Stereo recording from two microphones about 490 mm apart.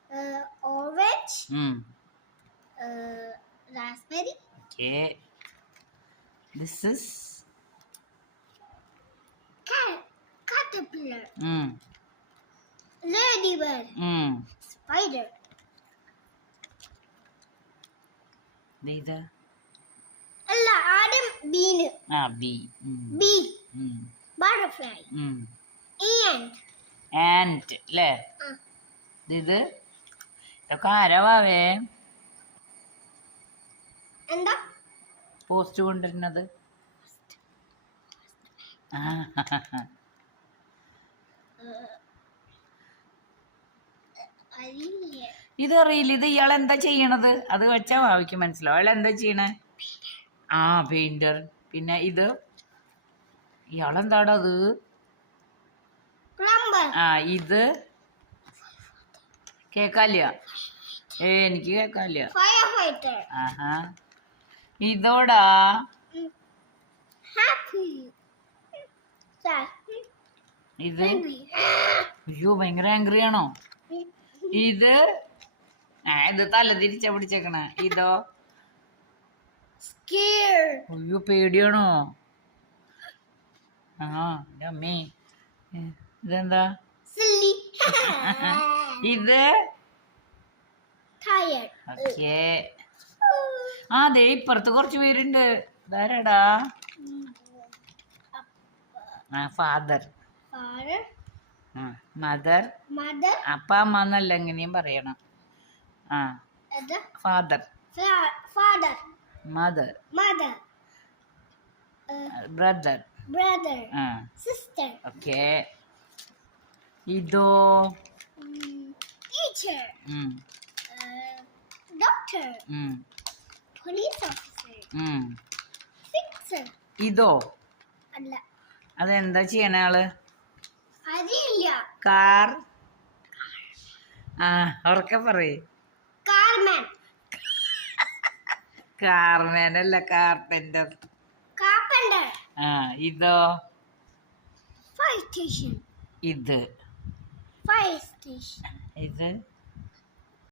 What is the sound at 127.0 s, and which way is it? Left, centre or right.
A child's voice, left.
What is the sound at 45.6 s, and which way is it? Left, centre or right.
A woman's voice, left.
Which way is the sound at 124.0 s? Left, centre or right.
Left.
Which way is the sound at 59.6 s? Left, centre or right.
Left.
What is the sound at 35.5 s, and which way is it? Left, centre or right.
A woman's voice, left.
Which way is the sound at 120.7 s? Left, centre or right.
Left.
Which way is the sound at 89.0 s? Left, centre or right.
Left.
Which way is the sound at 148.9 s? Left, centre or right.
Left.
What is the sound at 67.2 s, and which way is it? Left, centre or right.
A child's voice, left.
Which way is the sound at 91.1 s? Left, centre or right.
Left.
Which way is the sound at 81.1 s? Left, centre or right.
Left.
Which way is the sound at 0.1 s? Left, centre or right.
Left.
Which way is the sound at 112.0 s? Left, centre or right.
Left.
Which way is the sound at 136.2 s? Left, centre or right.
Left.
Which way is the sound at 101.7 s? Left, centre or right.
Left.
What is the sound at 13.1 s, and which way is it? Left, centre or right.
A child's voice, left.